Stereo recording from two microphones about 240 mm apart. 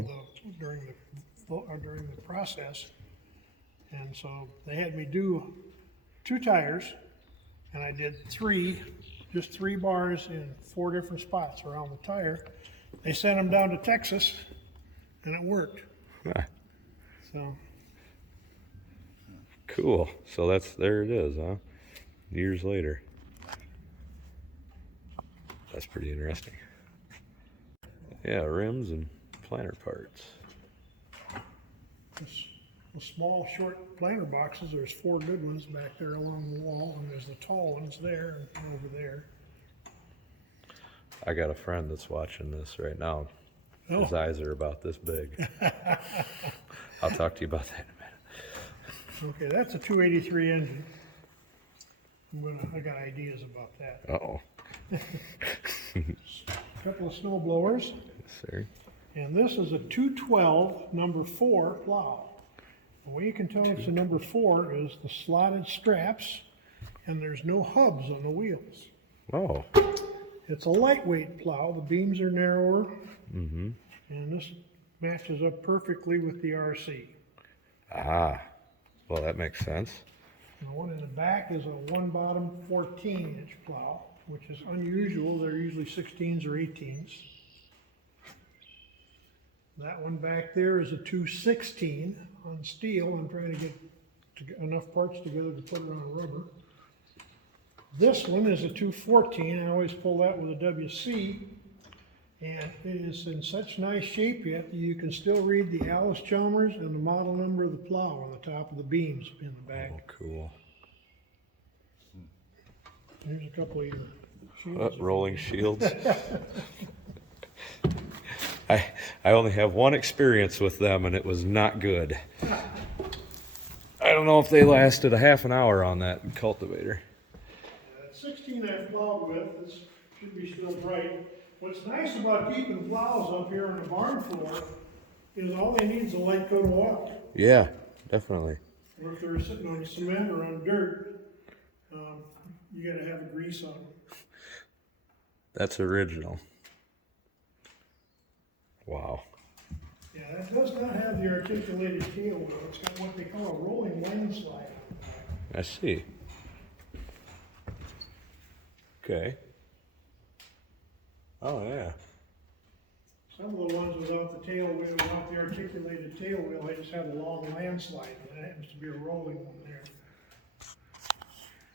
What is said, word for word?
the, during the or during the process, and so they had me do two tires, and I did three, just three bars in four different spots around the tire. They sent them down to Texas, and it worked. Huh. So cool. So that's there it is, huh? Years later. That's pretty interesting. Yeah, rims and planter parts. The small, short planter boxes, there's four good ones back there along the wall, and there's the tall ones there and over there. I got a friend that's watching this right now. Oh. His eyes are about this big. I'll talk to you about that in a minute. Okay, that's a two eighty-three engine. I'm gonna, I got ideas about that. Uh-oh. A couple of snow blowers. Yes, sir. And this is a two twelve number four plow. The way you can tell it's a number four is the slotted straps, and there's no hubs on the wheels. Oh. It's a lightweight plow. The beams are narrower, mm-hmm. and this matches up perfectly with the R C. Ah, well that makes sense. And the one in the back is a one bottom fourteen inch plow, which is unusual. They're usually sixteens or eighteens. That one back there is a two sixteen on steel. I'm trying to get, to get enough parts together to put it on rubber. This one is a two fourteen. I always pull that with a W C, and it is in such nice shape yet that you can still read the Allis-Chalmers and the model number of the plow on the top of the beams in the back. Oh, cool. Here's a couple of your shields. Uh, rolling shields. I I only have one experience with them, and it was not good. I don't know if they lasted a half an hour on that cultivator. sixteen I plowed with, this should be still bright. What's nice about keeping plows up here on the barn floor is all they need is a light coat of oil. Yeah, definitely. Or if they're sitting on cement or on dirt, um, you gotta have a grease on them. That's original. Wow. Yeah, that does not have the articulated tail wheel. It's got what they call a rolling landslide. I see. Okay. Oh yeah. Some of the ones without the tail wheel, without the articulated tail wheel, they just have a long landslide, and that happens to be a rolling one there.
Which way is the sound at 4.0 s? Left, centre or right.
Right.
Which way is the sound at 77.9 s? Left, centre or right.
Centre.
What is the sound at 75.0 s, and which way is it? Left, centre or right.
A man's voice, right.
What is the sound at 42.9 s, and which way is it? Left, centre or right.
A man's voice, centre.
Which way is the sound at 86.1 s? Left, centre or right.
Right.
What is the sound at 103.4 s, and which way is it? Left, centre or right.
Speech, right.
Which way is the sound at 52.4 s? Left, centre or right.
Right.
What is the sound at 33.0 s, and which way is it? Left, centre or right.
Speech, right.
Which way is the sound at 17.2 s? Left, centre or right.
Right.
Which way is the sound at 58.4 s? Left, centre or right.
Centre.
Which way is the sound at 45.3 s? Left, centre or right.
Right.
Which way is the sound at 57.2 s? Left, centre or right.
Right.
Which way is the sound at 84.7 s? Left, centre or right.
Right.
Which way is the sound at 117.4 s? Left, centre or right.
Centre.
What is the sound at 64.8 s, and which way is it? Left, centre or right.
A man's voice, right.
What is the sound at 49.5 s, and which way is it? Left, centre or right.
Speech, right.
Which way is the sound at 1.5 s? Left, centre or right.
Right.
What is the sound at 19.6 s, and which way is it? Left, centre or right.
Speech, centre.